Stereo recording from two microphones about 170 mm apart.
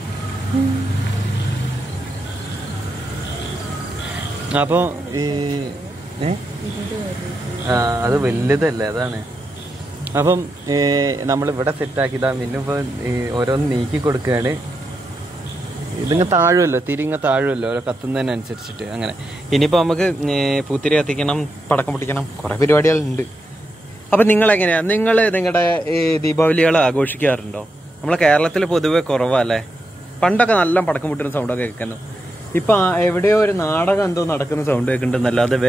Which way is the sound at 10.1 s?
15° right (ahead or behind).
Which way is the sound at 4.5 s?
10° right (ahead or behind).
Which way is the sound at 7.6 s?
15° right (ahead or behind).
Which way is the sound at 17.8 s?
5° right (ahead or behind).